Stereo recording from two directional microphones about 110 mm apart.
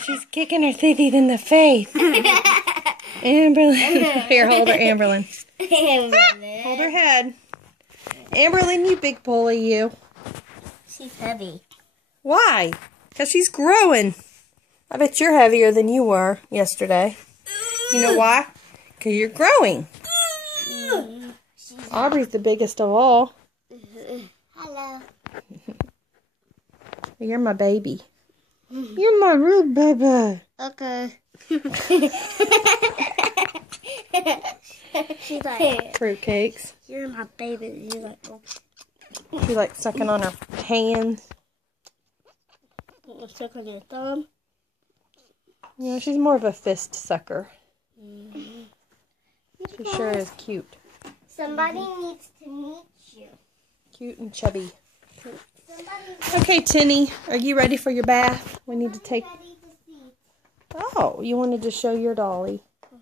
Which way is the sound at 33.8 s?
65° right (ahead or behind).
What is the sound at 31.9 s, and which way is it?
Laughter, 45° right (ahead or behind).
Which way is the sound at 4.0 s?
50° right (ahead or behind).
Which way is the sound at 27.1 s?
25° right (ahead or behind).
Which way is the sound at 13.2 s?
15° left (ahead or behind).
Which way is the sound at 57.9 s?
10° right (ahead or behind).